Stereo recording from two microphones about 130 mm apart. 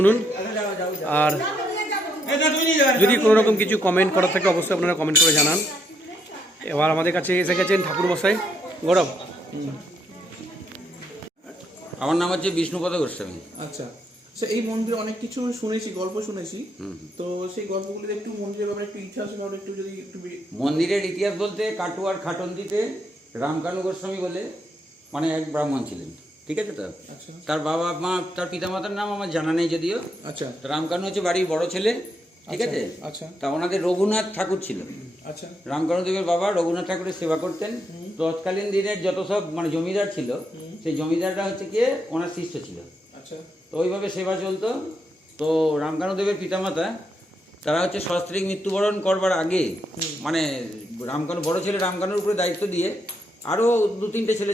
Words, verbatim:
শুনুন। আর যদি কোনো রকম কিছু কমেন্ট করার থাকে অবশ্যই আপনারা কমেন্ট করে জানান। এবার আমাদের কাছে এসে গেছেন ঠাকুরমশাই গৌরব। আমার নাম হচ্ছে বিষ্ণুপদ গোস্বামী। আচ্ছা আচ্ছা, এই মন্দিরে অনেক কিছু শুনেছি, গল্প শুনেছি, তো সেই গল্পগুলো একটু মন্দিরের ব্যাপারে একটু ইতিহাস ব্যাপারে একটু যদি একটু। মন্দিরের ইতিহাস বলতে কাটুয়ার খাটন্দিতে রামকানু গোস্বামী বলে মানে এক ব্রাহ্মণ ছিলেন, ঠিক আছে তো। তার বাবা মা তার পিতামাতার নাম আমার জানা নেই যদিও। আচ্ছা, রামকানু হচ্ছে বাড়ির বড় ছেলে, ঠিক আছে। আচ্ছা, তা ওনাদের রঘুনাথ ঠাকুর ছিল। আচ্ছা, রামকানু দেবের বাবা রঘুনাথ ঠাকুরের সেবা করতেন। তৎকালীন দিনের যত সব মানে জমিদার ছিল সেই জমিদাররা হচ্ছে গিয়ে ওনার শিষ্য ছিল। আচ্ছা, তো ওইভাবে সেবা চলতো। তো রামকানু দেবের পিতামাতা তারা হচ্ছে সস্ত্রীক মৃত্যুবরণ করবার আগে মানে রামকানু বড় ছেলে রামকানুর উপরে দায়িত্ব দিয়ে আরও দু তিনটে ছেলে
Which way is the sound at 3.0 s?
15° left (ahead or behind).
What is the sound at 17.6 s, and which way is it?
Speech, 70° right (ahead or behind).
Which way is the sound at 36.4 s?
Centre (ahead or behind).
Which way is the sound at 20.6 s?
Centre (ahead or behind).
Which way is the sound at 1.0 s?
10° left (ahead or behind).